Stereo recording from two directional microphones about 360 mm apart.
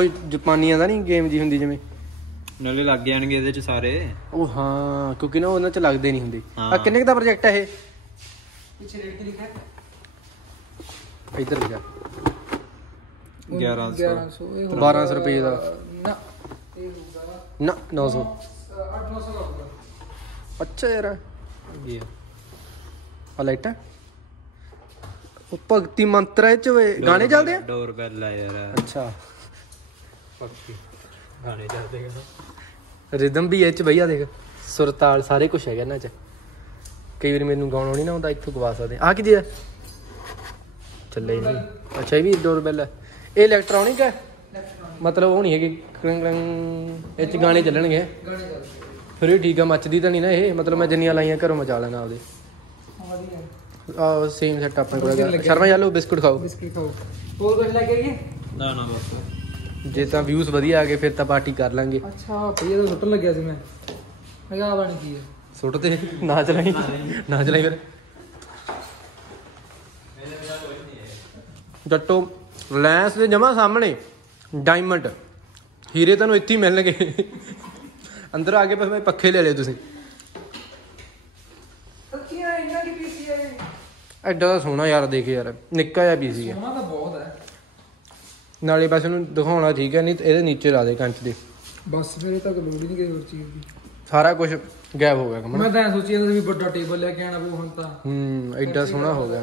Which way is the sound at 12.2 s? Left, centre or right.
Centre.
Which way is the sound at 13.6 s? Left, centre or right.
Centre.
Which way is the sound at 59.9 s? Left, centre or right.
Centre.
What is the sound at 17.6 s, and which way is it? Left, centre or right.
Speech, centre.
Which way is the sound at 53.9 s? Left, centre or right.
Centre.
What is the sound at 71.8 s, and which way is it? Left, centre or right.
A man's voice, centre.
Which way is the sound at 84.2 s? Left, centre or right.
Centre.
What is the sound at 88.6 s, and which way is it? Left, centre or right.
A man's voice, centre.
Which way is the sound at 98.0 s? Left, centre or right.
Centre.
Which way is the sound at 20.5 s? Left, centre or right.
Centre.